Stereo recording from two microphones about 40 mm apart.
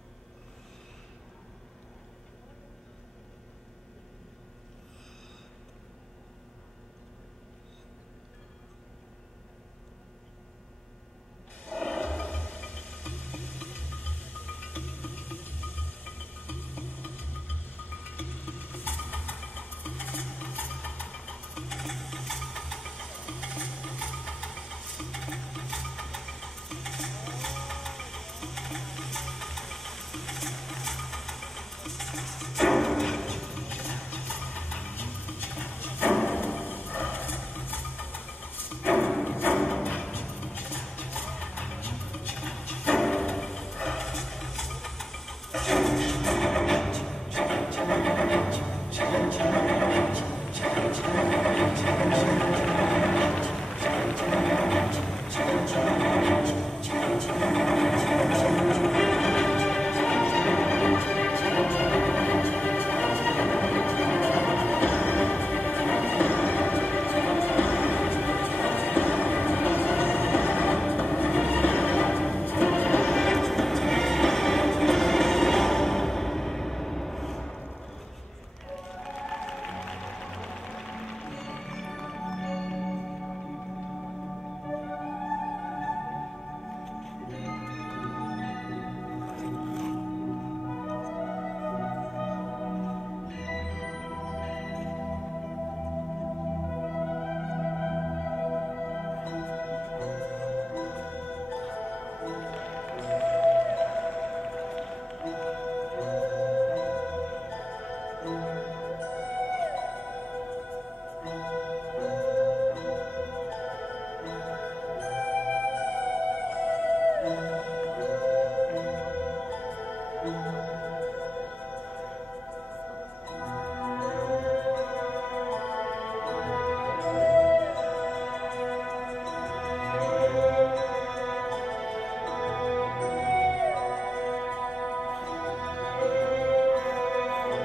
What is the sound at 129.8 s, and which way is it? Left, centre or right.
Music, centre.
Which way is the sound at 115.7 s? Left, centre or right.
Left.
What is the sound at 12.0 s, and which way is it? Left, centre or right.
Music, left.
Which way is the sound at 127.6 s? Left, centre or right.
Centre.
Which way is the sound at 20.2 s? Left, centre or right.
Left.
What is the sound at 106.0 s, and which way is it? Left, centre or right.
Music, left.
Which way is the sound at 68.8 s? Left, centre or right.
Left.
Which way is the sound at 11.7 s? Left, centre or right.
Centre.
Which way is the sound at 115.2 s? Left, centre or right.
Left.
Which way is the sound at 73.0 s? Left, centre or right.
Centre.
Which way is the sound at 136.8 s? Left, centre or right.
Centre.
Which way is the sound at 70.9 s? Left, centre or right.
Left.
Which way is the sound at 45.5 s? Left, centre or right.
Centre.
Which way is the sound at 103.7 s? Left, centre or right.
Left.